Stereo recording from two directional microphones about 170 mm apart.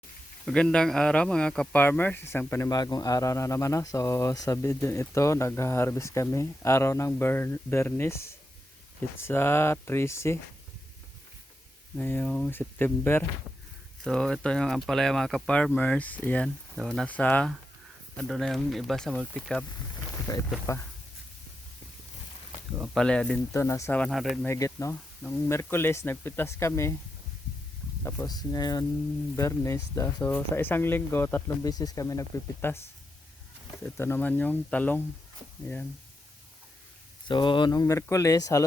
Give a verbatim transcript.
Magandang araw mga ka-farmers, isang panibagong araw na naman. No? So sa video ito, nag-harvest kami araw ng Bernis, pizza thirty ngayong September. So ito yung ampalaya mga ka-farmers, ayan. So nasa ano na yung iba sa multicab, so ito pa. So ampalaya din to, nasa one hundred mahigit, no. Nung Merkulis nagpitas kami, tapos ngayon Bernis, so sa isang linggo tatlong beses kami nagpipitas. So ito naman yung talong, ayan. So nung Merkulis halos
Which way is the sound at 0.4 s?
5° left (ahead or behind).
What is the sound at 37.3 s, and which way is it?
Speech, 30° left (ahead or behind).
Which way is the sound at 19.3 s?
5° left (ahead or behind).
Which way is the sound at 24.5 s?
20° left (ahead or behind).